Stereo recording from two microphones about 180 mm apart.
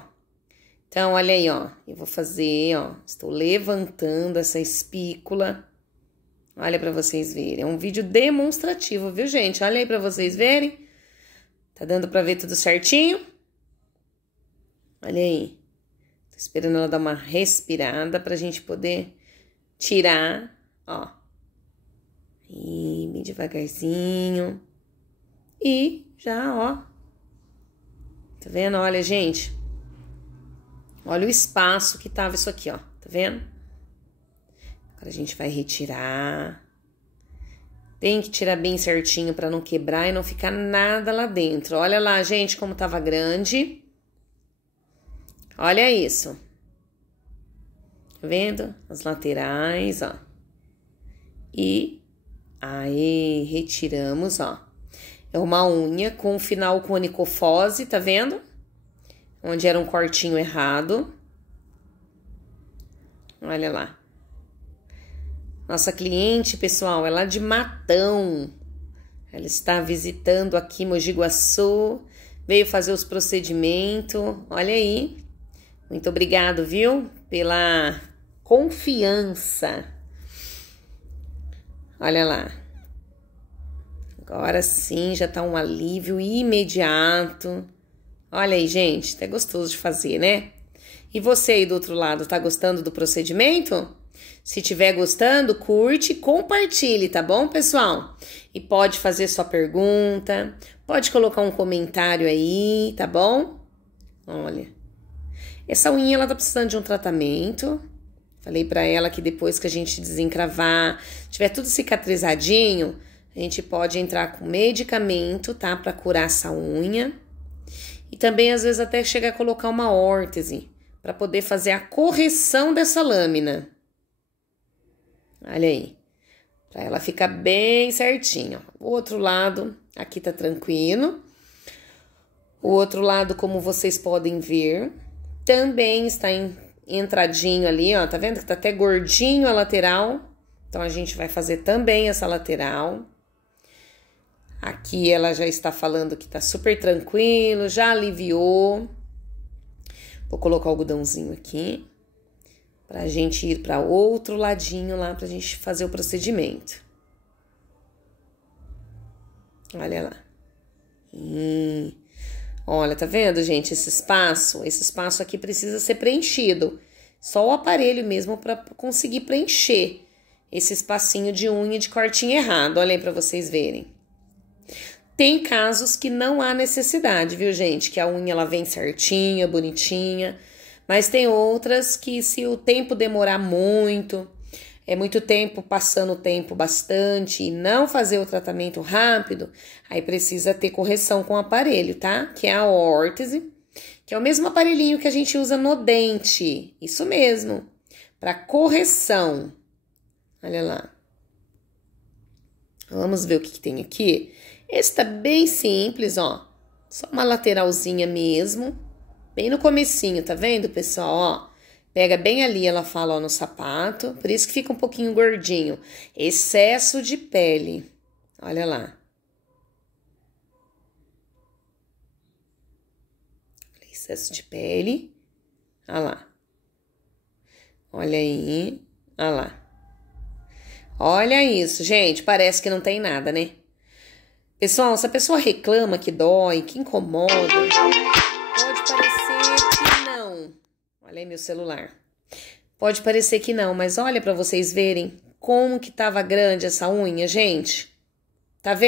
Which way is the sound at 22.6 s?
10° left (ahead or behind).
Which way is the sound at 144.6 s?
10° left (ahead or behind).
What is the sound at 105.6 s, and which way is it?
A woman's voice, 10° left (ahead or behind).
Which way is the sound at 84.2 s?
10° left (ahead or behind).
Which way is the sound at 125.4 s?
5° left (ahead or behind).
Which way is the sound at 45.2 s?
10° left (ahead or behind).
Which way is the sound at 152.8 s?
10° left (ahead or behind).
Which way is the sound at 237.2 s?
70° left (ahead or behind).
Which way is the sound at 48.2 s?
10° left (ahead or behind).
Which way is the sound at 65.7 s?
10° left (ahead or behind).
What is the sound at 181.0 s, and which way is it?
A woman's voice, 10° left (ahead or behind).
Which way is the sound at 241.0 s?
5° left (ahead or behind).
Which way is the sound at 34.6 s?
10° left (ahead or behind).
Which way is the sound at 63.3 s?
10° left (ahead or behind).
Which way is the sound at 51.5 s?
10° left (ahead or behind).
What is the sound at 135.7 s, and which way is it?
Speech, 10° left (ahead or behind).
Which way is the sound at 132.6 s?
10° left (ahead or behind).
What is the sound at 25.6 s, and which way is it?
Speech, 10° left (ahead or behind).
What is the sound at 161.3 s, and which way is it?
Speech, 5° left (ahead or behind).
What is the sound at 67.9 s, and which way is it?
Speech, 10° left (ahead or behind).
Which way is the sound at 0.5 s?
10° left (ahead or behind).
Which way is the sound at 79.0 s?
5° left (ahead or behind).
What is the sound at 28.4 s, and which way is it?
Speech, 10° left (ahead or behind).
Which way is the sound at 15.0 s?
10° left (ahead or behind).